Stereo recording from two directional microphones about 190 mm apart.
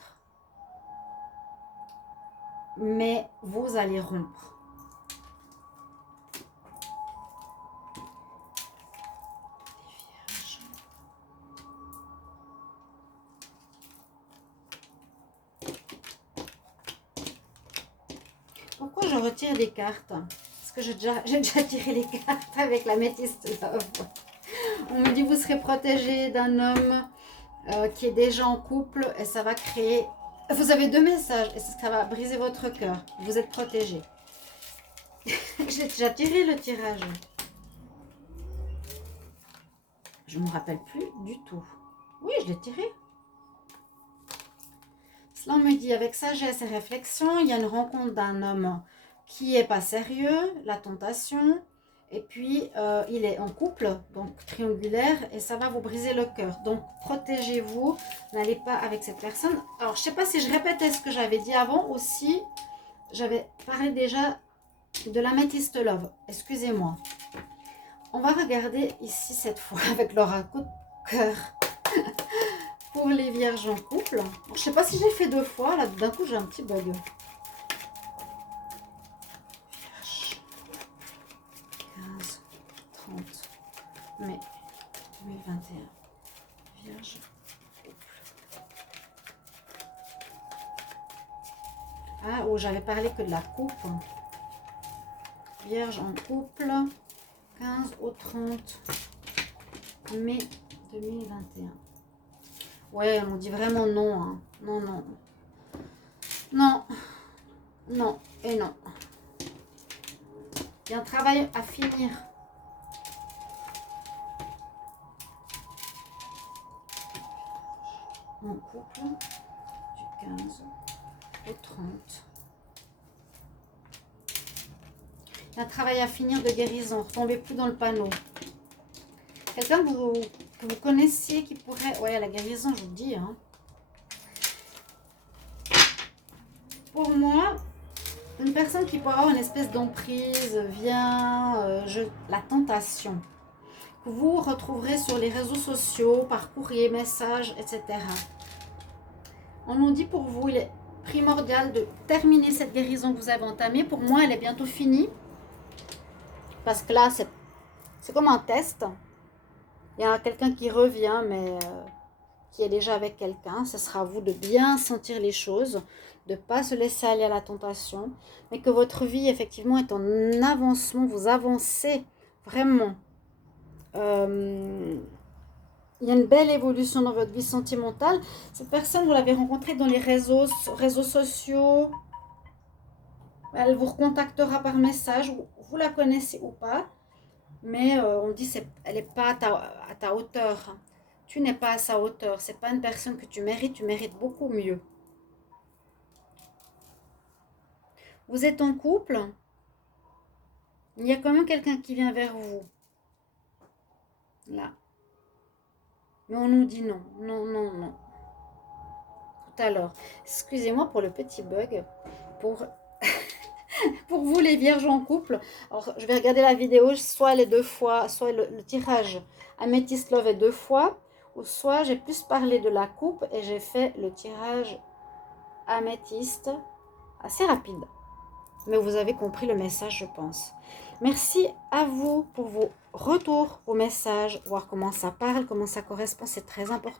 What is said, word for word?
Mais vous allez rompre. Pourquoi je retire des cartes? Parce que j'ai déjà, j'ai déjà tiré les cartes avec la Métis Love. On me dit que vous serez protégé d'un homme euh, qui est déjà en couple et ça va créer... Vous avez deux messages et ça va briser votre cœur. Vous êtes protégé. J'ai déjà tiré le tirage. Je ne me rappelle plus du tout. Oui, je l'ai tiré. Cela me dit avec sagesse et réflexion, il y a une rencontre d'un homme qui n'est pas sérieux, la tentation, et puis euh, il est en couple, donc triangulaire, et ça va vous briser le cœur. Donc protégez-vous, n'allez pas avec cette personne. Alors je ne sais pas si je répétais ce que j'avais dit avant aussi, j'avais parlé déjà de l'Améthyste Love, excusez-moi. On va regarder ici cette fois avec l'oracle de cœur. Pour les vierges en couple. Bon, je ne sais pas si j'ai fait deux fois. Là, d'un coup, j'ai un petit bug. quinze, trente mai deux mille vingt et un. Vierge couple. Ah, oh, j'avais parlé que de la coupe. Vierge en couple. quinze au trente mai deux mille vingt et un. Ouais, on dit vraiment non, hein. Non, non. Non. Non et non. Il y a un travail à finir. En couple, du quinze au trente. Il y a un travail à finir de guérison. Ne tombez plus dans le panneau. Quelqu'un que vous... que vous connaissiez qui pourrait... Ouais, la guérison, je vous dis. Hein. Pour moi, une personne qui pourrait avoir une espèce d'emprise vient... Euh, je, la tentation. Que vous retrouverez sur les réseaux sociaux, par courrier, message, et cetera. On nous dit pour vous, il est primordial de terminer cette guérison que vous avez entamée. Pour moi, elle est bientôt finie. Parce que là, c'est comme un test. Il y a quelqu'un qui revient, mais euh, qui est déjà avec quelqu'un. Ce sera à vous de bien sentir les choses, de ne pas se laisser aller à la tentation, mais que votre vie, effectivement, est en avancement. Vous avancez vraiment. Euh, il y a une belle évolution dans votre vie sentimentale. Cette personne, vous l'avez rencontrée dans les réseaux, réseaux sociaux. Elle vous recontactera par message. Vous la connaissez ou pas. Mais euh, on dit qu'elle n'est pas à ta, à ta hauteur. Tu n'es pas à sa hauteur. Ce n'est pas une personne que tu mérites. Tu mérites beaucoup mieux. Vous êtes en couple. Il y a quand même quelqu'un qui vient vers vous. Là. Mais on nous dit non. Non, non, non. Tout à l'heure. Excusez-moi pour le petit bug. Pour... Pour vous les vierges en couple, alors je vais regarder la vidéo, soit les deux fois, soit le, le tirage Améthyste Love est deux fois, ou soit j'ai plus parlé de la coupe et j'ai fait le tirage Améthyste assez rapide. Mais vous avez compris le message, je pense. Merci à vous pour vos retours, vos messages, voir comment ça parle, comment ça correspond, c'est très important.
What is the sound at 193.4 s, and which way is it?
Speech, centre (ahead or behind).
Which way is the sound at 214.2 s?
45° left (ahead or behind).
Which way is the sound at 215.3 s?
25° left (ahead or behind).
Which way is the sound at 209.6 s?
45° left (ahead or behind).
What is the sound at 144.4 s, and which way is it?
A woman's voice, 45° left (ahead or behind).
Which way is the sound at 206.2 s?
50° left (ahead or behind).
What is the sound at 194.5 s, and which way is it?
A woman's voice, 35° left (ahead or behind).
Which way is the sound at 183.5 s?
55° left (ahead or behind).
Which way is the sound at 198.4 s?
50° left (ahead or behind).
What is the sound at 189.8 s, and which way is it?
Speech, 50° left (ahead or behind).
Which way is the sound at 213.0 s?
55° left (ahead or behind).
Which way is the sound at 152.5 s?
60° left (ahead or behind).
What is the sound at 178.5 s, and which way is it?
A woman's voice, 45° left (ahead or behind).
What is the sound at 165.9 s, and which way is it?
A woman's voice, 30° left (ahead or behind).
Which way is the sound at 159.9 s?
10° left (ahead or behind).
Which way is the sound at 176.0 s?
15° left (ahead or behind).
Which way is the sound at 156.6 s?
20° left (ahead or behind).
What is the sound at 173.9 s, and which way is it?
A woman's voice, 15° left (ahead or behind).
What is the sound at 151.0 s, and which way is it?
A woman's voice, 45° left (ahead or behind).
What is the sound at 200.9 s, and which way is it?
Speech, 45° left (ahead or behind).